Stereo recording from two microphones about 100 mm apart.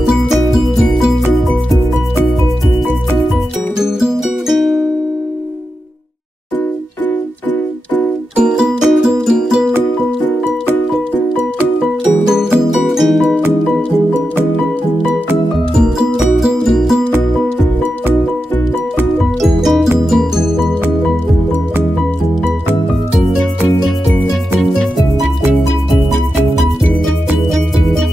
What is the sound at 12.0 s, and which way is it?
Music, 5° right (ahead or behind).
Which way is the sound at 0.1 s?
5° right (ahead or behind).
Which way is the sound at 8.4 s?
5° right (ahead or behind).